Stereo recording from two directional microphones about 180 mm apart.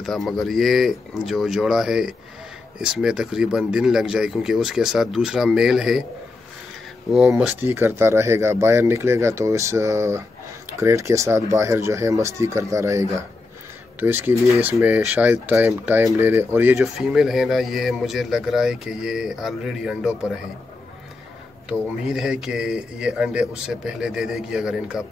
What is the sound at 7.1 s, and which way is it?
Speech, centre (ahead or behind).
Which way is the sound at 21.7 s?
5° right (ahead or behind).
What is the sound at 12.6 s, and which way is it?
Speech, 15° right (ahead or behind).